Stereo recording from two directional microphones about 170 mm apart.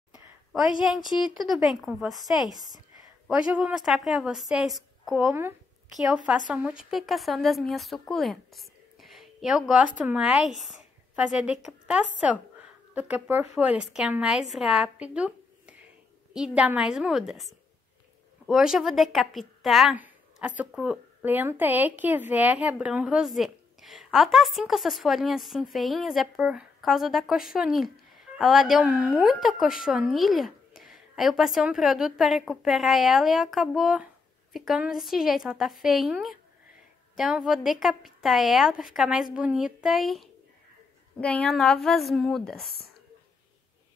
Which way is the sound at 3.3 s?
5° right (ahead or behind).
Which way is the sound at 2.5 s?
25° right (ahead or behind).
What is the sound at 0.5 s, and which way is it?
Speech, centre (ahead or behind).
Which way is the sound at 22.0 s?
10° right (ahead or behind).